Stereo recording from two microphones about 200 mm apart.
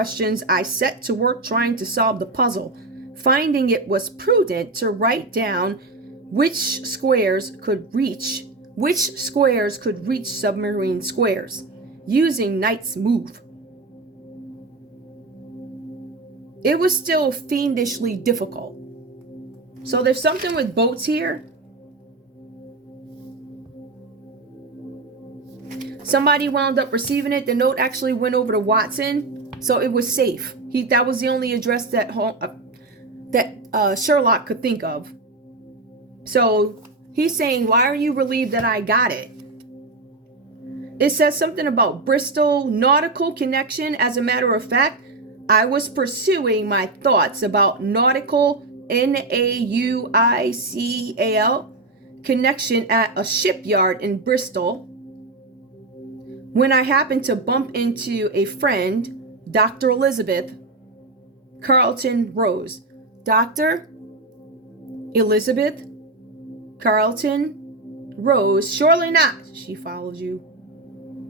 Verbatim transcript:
questions, I set to work trying to solve the puzzle, finding it was prudent to write down which squares could reach which squares could reach submarine squares using Knight's move. It was still fiendishly difficult. So there's something with boats here. Somebody wound up receiving it. The note actually went over to Watson, so it was safe. He that was the only address that uh, that uh, Sherlock could think of. So he's saying, "Why are you relieved that I got it?" It says something about Bristol nautical connection. As a matter of fact, I was pursuing my thoughts about nautical, N A U I C A L, connection at a shipyard in Bristol, when I happened to bump into a friend, Doctor Elizabeth Carlton Rose. Doctor Elizabeth Carlton Rose. Surely not. She followed you.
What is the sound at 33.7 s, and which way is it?
Speech, 45° right (ahead or behind).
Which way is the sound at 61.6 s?
50° right (ahead or behind).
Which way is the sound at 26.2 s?
50° right (ahead or behind).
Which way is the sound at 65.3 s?
50° right (ahead or behind).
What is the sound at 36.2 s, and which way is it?
Speech, 45° right (ahead or behind).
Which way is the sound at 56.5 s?
50° right (ahead or behind).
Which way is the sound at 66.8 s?
50° right (ahead or behind).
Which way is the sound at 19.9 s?
55° right (ahead or behind).